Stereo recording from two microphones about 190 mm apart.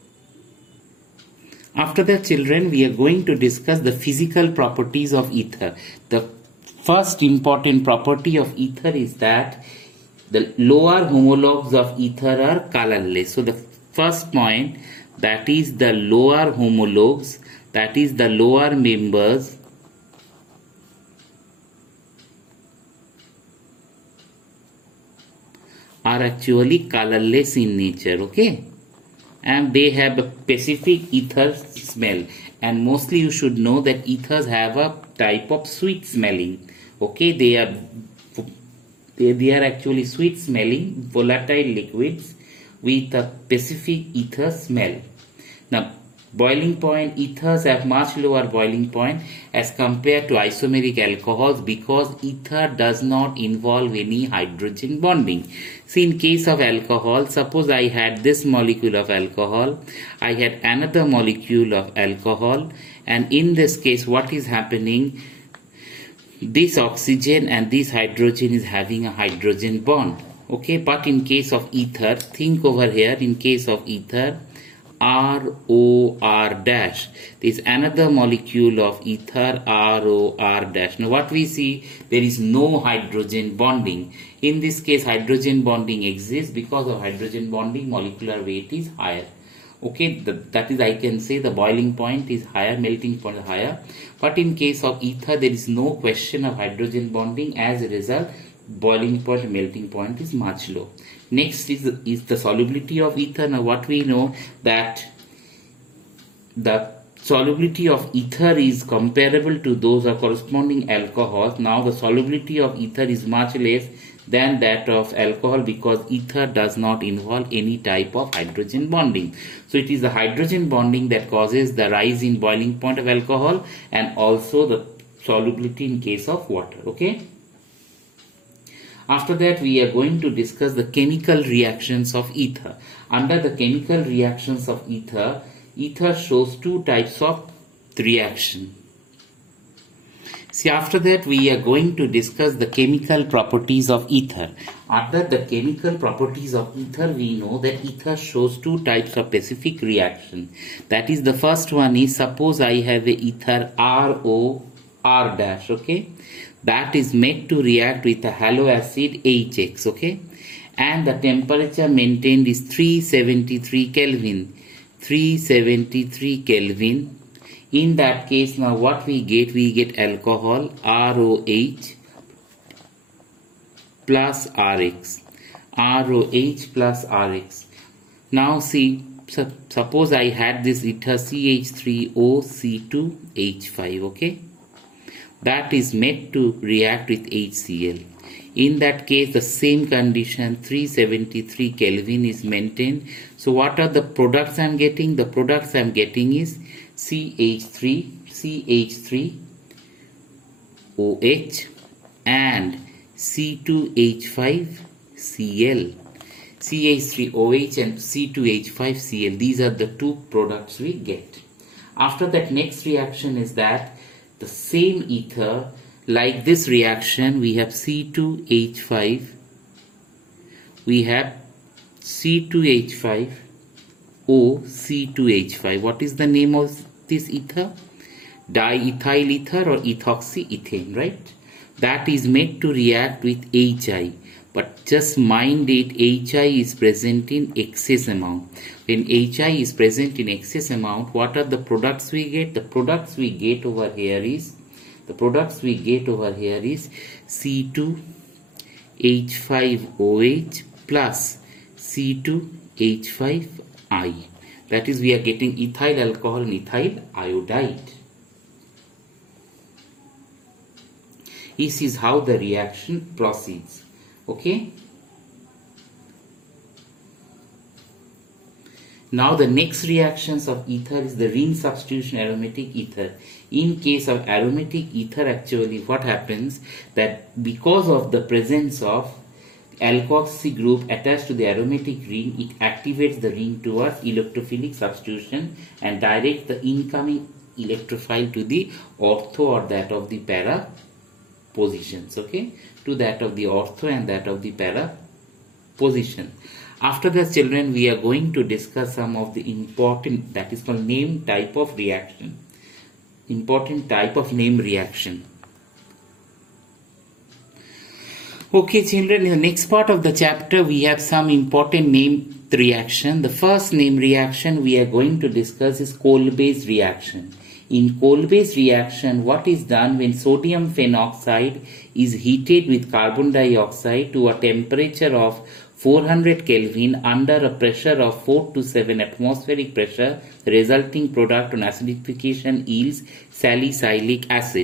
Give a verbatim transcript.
After that, children, we are going to discuss the physical properties of ether. The first important property of ether is that the lower homologues of ether are colorless. So the first point, that is the lower homologues, that is the lower members are actually colorless in nature, okay? And they have a specific ether smell, and mostly you should know that ethers have a type of sweet smelling, okay? They are they, they are actually sweet smelling volatile liquids with a specific ether smell. Now, boiling point, ethers have much lower boiling point as compared to isomeric alcohols because ether does not involve any hydrogen bonding. See, in case of alcohol, suppose I had this molecule of alcohol, I had another molecule of alcohol, and in this case what is happening, this oxygen and this hydrogen is having a hydrogen bond, okay? But in case of ether, think over here, in case of ether, R O R dash. There is another molecule of ether, R O R dash. Now what we see, there is no hydrogen bonding. In this case, hydrogen bonding exists. Because of hydrogen bonding, molecular weight is higher. Okay, the, that is, I can say the boiling point is higher, melting point is higher. But in case of ether, there is no question of hydrogen bonding. As a result, boiling point, melting point is much low. Next is, is the solubility of ether. Now what we know, that the solubility of ether is comparable to those of corresponding alcohols. Now the solubility of ether is much less than that of alcohol because ether does not involve any type of hydrogen bonding. So it is the hydrogen bonding that causes the rise in boiling point of alcohol and also the solubility in case of water, okay? After that, we are going to discuss the chemical reactions of ether. Under the chemical reactions of ether, ether shows two types of reaction. See, after that, we are going to discuss the chemical properties of ether. Under the chemical properties of ether, we know that ether shows two types of specific reaction. That is, the first one is, suppose I have a ether R O R dash, okay? That is made to react with a halo acid H X, okay? And the temperature maintained is three hundred seventy-three Kelvin. three hundred seventy-three Kelvin. In that case, now what we get? We get alcohol, R O H, plus Rx, R O H plus Rx. Now see, su suppose I had this, it has C H three O C two H five, okay? That is made to react with HCl. In that case, the same condition, three seventy-three Kelvin is maintained. So what are the products I am getting? The products I am getting is C H three, C H three O H and C two H five C L. C H three O H and C two H five C L. These are the two products we get. After that, next reaction is that the same ether, like this reaction, we have C two H five, we have C two H five O C two H five. What is the name of this ether? Diethyl ether or ethoxyethane, right? That is made to react with H I. But just mind it, H I is present in excess amount. When H I is present in excess amount, what are the products we get? The products we get over here is, the products we get over here is C two H five O H plus C two H five I. That is, we are getting ethyl alcohol and ethyl iodide. This is how the reaction proceeds. Okay. Now the next reactions of ether is the ring substitution aromatic ether. In case of aromatic ether, actually what happens, that because of the presence of alkoxy group attached to the aromatic ring, it activates the ring towards electrophilic substitution and directs the incoming electrophile to the ortho or that of the para positions, okay, to that of the ortho and that of the para position. After that, children, we are going to discuss some of the important, that is called name type of reaction. Important type of name reaction. Okay, children, in the next part of the chapter, we have some important name reaction. The first name reaction we are going to discuss is coal-based reaction. In coal-based reaction, what is done when sodium phenoxide is heated with carbon dioxide to a temperature of four hundred Kelvin under a pressure of four to seven atmospheric pressure, the resulting product on acidification yields salicylic acid.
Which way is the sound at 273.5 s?
55° right (ahead or behind).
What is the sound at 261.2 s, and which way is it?
Speech, 55° right (ahead or behind).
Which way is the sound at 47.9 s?
55° right (ahead or behind).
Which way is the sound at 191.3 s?
50° right (ahead or behind).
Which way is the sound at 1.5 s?
45° right (ahead or behind).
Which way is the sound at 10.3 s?
55° right (ahead or behind).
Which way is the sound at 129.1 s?
55° right (ahead or behind).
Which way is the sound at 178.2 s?
50° right (ahead or behind).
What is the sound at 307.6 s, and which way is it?
Speech, 50° right (ahead or behind).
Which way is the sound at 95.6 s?
50° right (ahead or behind).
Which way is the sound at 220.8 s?
50° right (ahead or behind).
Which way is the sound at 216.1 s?
55° right (ahead or behind).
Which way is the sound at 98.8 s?
50° right (ahead or behind).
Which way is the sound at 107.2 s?
55° right (ahead or behind).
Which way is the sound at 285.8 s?
50° right (ahead or behind).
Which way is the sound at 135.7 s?
55° right (ahead or behind).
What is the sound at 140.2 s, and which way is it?
Speech, 45° right (ahead or behind).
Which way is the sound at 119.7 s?
50° right (ahead or behind).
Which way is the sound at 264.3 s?
55° right (ahead or behind).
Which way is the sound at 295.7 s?
55° right (ahead or behind).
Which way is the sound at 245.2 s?
55° right (ahead or behind).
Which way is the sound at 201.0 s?
50° right (ahead or behind).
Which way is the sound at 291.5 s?
50° right (ahead or behind).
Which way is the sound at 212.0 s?
55° right (ahead or behind).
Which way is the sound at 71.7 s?
50° right (ahead or behind).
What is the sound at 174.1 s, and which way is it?
Speech, 50° right (ahead or behind).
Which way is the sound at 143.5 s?
30° right (ahead or behind).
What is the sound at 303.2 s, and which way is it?
Speech, 55° right (ahead or behind).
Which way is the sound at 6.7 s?
35° right (ahead or behind).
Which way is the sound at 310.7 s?
45° right (ahead or behind).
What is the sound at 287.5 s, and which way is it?
Speech, 50° right (ahead or behind).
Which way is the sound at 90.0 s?
55° right (ahead or behind).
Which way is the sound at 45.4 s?
55° right (ahead or behind).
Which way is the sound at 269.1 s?
55° right (ahead or behind).